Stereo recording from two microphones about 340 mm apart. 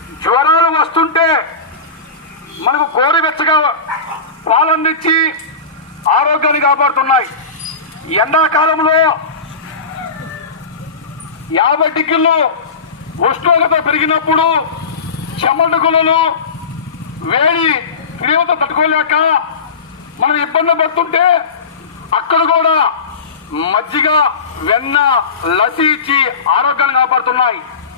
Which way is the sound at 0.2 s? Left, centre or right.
Centre.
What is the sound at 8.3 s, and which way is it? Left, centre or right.
A man's voice, centre.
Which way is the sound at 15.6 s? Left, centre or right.
Centre.